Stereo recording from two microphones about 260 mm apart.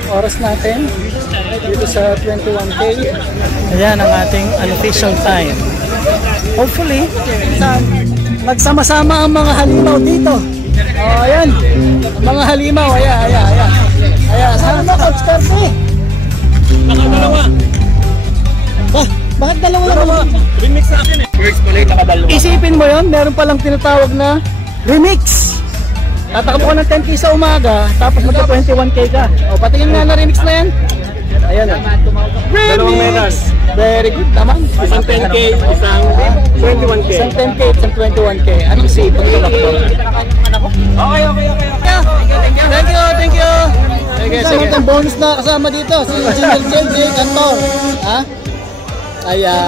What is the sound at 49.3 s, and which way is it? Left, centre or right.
Speech, centre.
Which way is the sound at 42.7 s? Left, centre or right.
Centre.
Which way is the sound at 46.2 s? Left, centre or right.
Centre.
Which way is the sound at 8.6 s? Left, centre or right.
Centre.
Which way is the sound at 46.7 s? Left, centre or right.
Centre.